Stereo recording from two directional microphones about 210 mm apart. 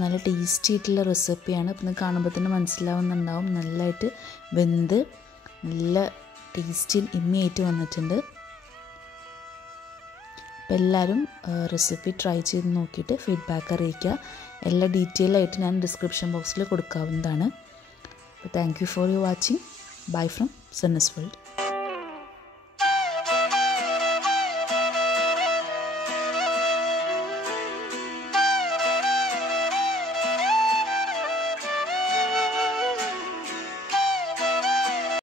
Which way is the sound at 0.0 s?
20° left (ahead or behind).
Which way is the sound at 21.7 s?
5° right (ahead or behind).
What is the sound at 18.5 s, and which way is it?
Speech, 15° left (ahead or behind).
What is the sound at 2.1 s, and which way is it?
Speech, centre (ahead or behind).